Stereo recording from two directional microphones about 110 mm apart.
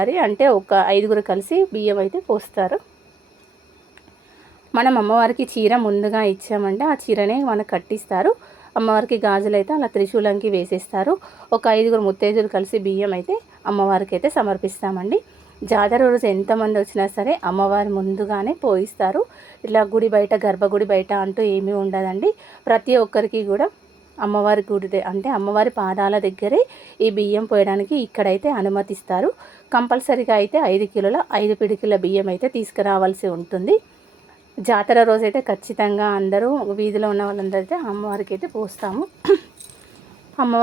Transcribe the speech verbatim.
మరి అంటే ఒక ఐదుగురు కలిసి బియ్యం అయితే పోస్తారు. మనం అమ్మవారికి చీర ముందుగా ఇచ్చామంటే ఆ చీరనే మనకు కట్టిస్తారు. అమ్మవారికి గాజులు అయితే అలా త్రిశూలంకి వేసేస్తారు. ఒక ఐదుగురు ముత్తైదులు కలిసి బియ్యం అయితే అమ్మవారికి అయితే సమర్పిస్తామండి. జాతర రోజు ఎంతమంది వచ్చినా సరే అమ్మవారి ముందుగానే పోయిస్తారు. ఇట్లా గుడి బయట గర్భగుడి బయట అంటూ ఏమీ ఉండదండి. ప్రతి ఒక్కరికి కూడా అమ్మవారి గుడి అంటే అమ్మవారి పాదాల దగ్గరే ఈ బియ్యం పోయడానికి ఇక్కడైతే అనుమతిస్తారు. కంపల్సరీగా అయితే ఐదు కిలోల ఐదు పిడికిల బియ్యం అయితే తీసుకురావాల్సి ఉంటుంది. జాతర రోజైతే ఖచ్చితంగా అందరూ వీధిలో ఉన్న వాళ్ళందరూ అయితే అమ్మవారికి అయితే పోస్తాము. అమ్మవారి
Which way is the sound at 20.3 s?
20° right (ahead or behind).